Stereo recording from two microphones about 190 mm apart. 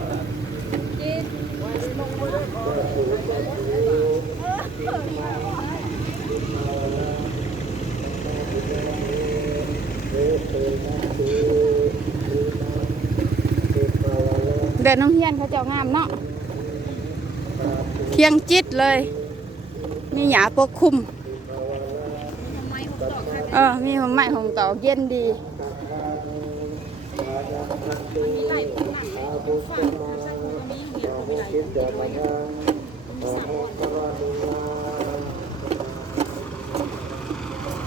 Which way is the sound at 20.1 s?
15° right (ahead or behind).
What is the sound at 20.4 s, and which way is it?
Speech, 5° left (ahead or behind).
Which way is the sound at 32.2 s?
35° right (ahead or behind).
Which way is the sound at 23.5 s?
10° right (ahead or behind).